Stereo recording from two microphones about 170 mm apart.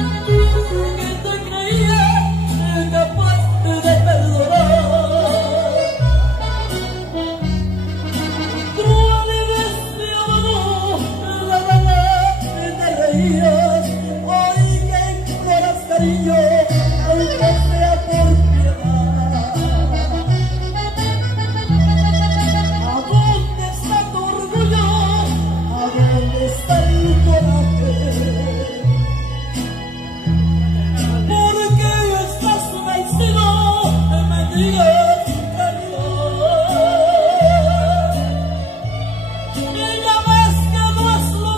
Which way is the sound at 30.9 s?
45° right (ahead or behind).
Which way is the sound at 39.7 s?
40° right (ahead or behind).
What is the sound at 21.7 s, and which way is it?
Music, 50° right (ahead or behind).